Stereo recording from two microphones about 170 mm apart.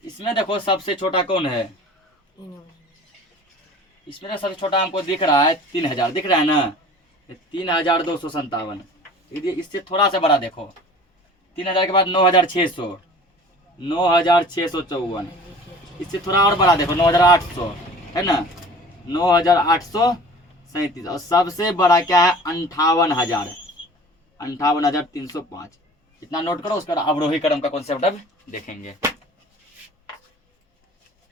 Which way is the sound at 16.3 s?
25° left (ahead or behind).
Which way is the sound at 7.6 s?
25° left (ahead or behind).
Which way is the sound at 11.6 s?
30° left (ahead or behind).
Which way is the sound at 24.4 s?
20° left (ahead or behind).